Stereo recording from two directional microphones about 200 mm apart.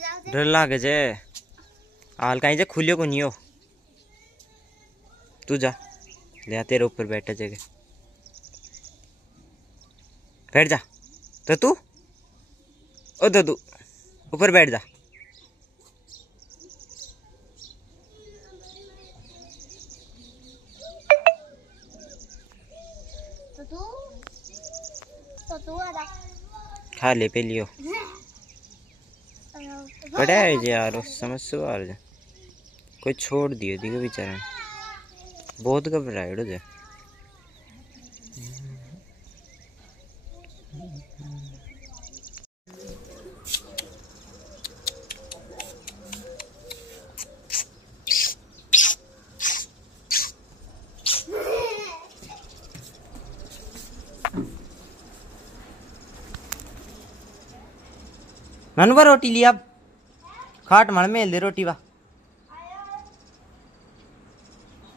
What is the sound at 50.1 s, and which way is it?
Rodents, 45° left (ahead or behind).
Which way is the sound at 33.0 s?
5° left (ahead or behind).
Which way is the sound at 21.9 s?
30° right (ahead or behind).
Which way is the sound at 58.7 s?
5° left (ahead or behind).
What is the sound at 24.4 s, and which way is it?
Bird, 30° right (ahead or behind).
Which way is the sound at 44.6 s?
50° left (ahead or behind).